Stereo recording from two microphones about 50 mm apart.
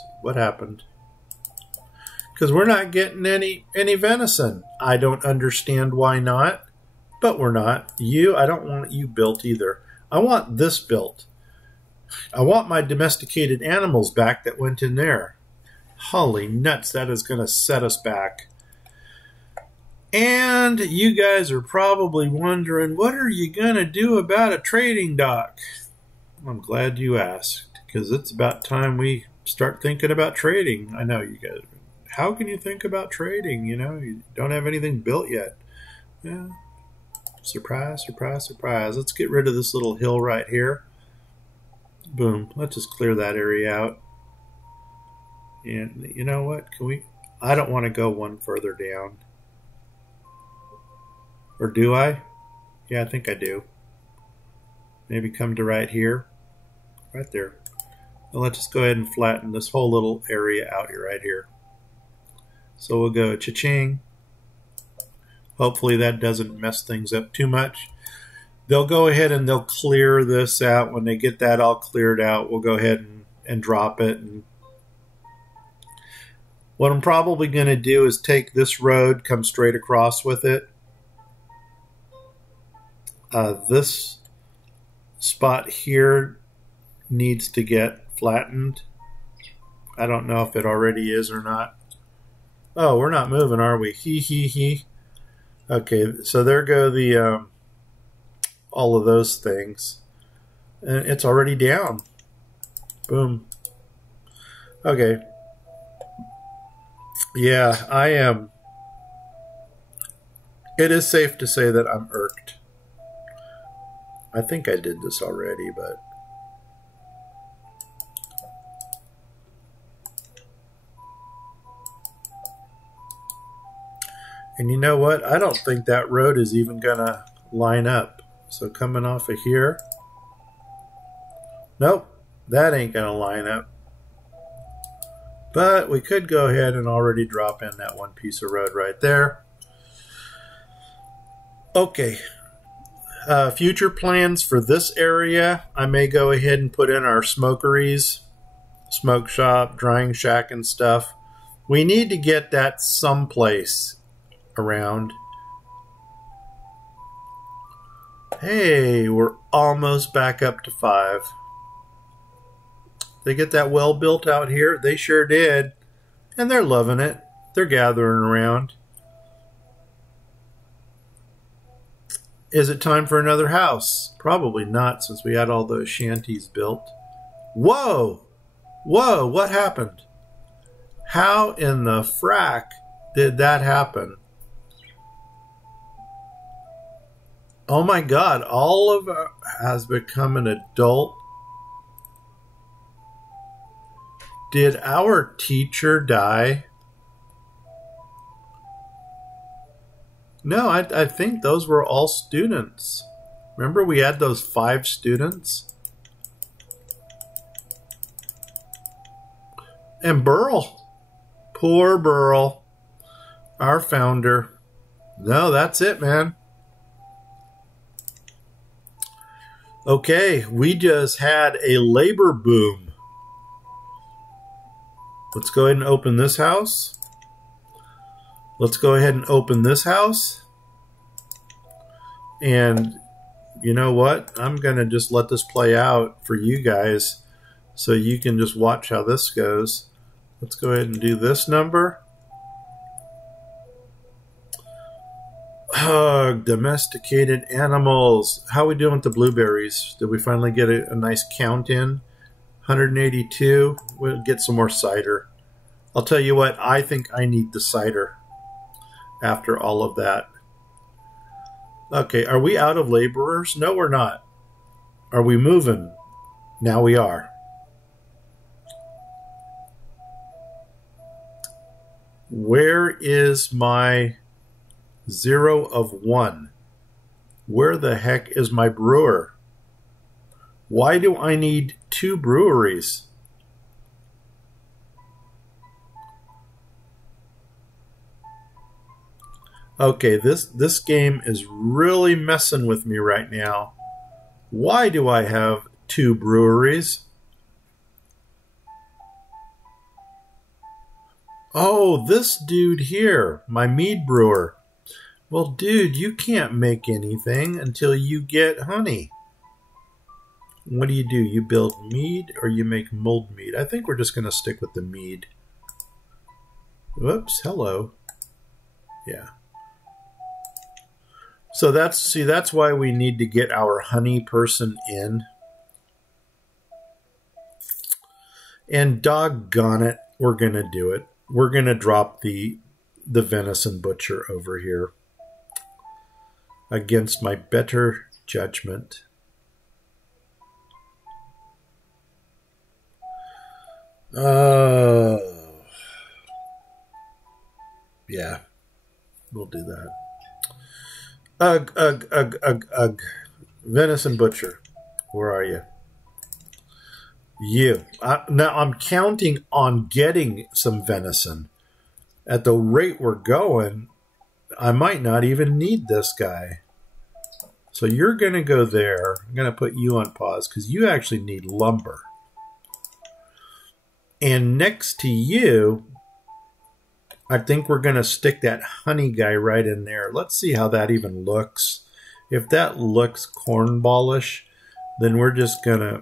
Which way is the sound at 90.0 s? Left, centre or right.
Centre.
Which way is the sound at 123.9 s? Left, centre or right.
Centre.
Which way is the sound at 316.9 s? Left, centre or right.
Centre.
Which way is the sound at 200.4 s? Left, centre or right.
Centre.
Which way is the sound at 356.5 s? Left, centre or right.
Centre.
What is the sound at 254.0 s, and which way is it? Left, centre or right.
Speech, centre.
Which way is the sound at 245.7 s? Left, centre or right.
Centre.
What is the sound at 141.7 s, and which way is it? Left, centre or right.
Speech, centre.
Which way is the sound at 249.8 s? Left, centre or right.
Centre.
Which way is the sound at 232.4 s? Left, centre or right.
Centre.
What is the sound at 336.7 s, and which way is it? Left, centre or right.
Speech, centre.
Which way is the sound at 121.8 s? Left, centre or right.
Right.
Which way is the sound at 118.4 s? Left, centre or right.
Right.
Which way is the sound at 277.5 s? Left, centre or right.
Centre.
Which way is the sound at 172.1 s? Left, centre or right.
Centre.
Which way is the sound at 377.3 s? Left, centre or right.
Centre.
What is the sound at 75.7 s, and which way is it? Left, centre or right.
Drip, centre.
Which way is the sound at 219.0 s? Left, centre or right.
Centre.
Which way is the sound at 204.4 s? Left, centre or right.
Centre.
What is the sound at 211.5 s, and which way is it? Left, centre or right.
Speech, centre.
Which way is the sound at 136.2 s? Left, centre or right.
Centre.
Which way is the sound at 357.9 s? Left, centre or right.
Centre.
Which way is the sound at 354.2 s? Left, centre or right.
Centre.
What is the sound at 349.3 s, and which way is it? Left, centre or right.
Speech, centre.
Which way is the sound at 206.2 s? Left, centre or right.
Right.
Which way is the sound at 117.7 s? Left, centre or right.
Right.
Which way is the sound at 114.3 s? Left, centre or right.
Centre.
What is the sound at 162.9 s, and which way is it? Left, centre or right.
Speech, centre.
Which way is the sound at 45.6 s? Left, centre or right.
Centre.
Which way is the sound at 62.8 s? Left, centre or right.
Centre.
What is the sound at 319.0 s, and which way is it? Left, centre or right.
Speech, centre.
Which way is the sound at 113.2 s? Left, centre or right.
Centre.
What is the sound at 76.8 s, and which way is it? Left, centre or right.
Speech, centre.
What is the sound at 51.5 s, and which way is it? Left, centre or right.
Speech, centre.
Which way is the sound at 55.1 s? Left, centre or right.
Centre.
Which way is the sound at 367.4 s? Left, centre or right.
Centre.